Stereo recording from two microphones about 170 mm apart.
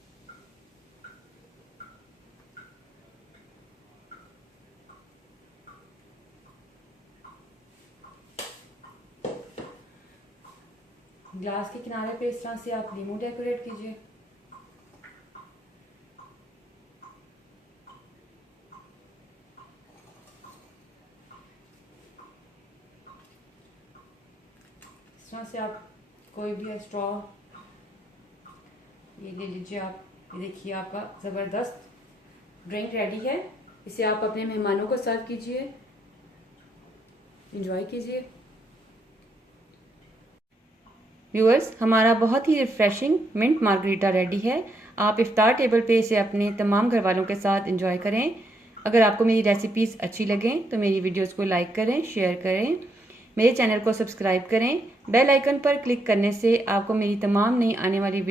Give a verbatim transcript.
Glass के किनारे पे इस तरह से आप लीमू डेकोरेट कीजिए। इस तरह से आप कोई भी स्ट्रॉ ये ले लीजिए। आप ये देखिए आपका ज़बरदस्त ड्रिंक रेडी है। इसे आप अपने मेहमानों को सर्व कीजिए, एंजॉय कीजिए। व्यूअर्स, हमारा बहुत ही रिफ्रेशिंग मिंट मार्गरीटा रेडी है। आप इफ्तार टेबल पे इसे अपने तमाम घर वालों के साथ एंजॉय करें। अगर आपको मेरी रेसिपीज़ अच्छी लगें तो मेरी वीडियोस को लाइक करें, शेयर करें, मेरे चैनल को सब्सक्राइब करें। बेल आइकन पर क्लिक करने से आपको मेरी तमाम नई आने वाली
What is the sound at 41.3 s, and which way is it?
A woman's voice, 15° right (ahead or behind).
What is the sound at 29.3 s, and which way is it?
A woman's voice, 50° left (ahead or behind).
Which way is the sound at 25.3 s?
45° left (ahead or behind).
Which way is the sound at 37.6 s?
70° left (ahead or behind).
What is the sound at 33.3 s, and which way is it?
A woman's voice, 65° left (ahead or behind).